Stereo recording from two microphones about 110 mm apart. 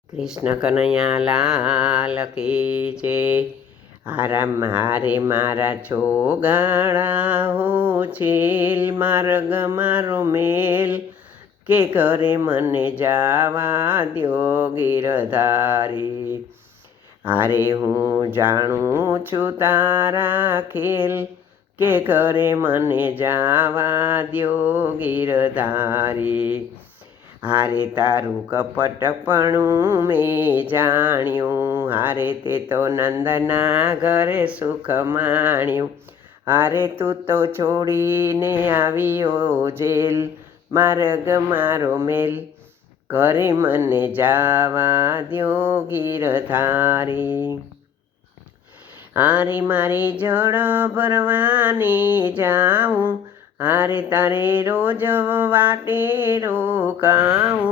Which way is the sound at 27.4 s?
10° right (ahead or behind).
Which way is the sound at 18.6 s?
25° right (ahead or behind).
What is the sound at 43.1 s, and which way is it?
Speech, 15° right (ahead or behind).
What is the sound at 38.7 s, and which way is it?
Speech, 15° right (ahead or behind).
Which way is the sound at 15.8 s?
50° left (ahead or behind).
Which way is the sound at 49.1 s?
15° right (ahead or behind).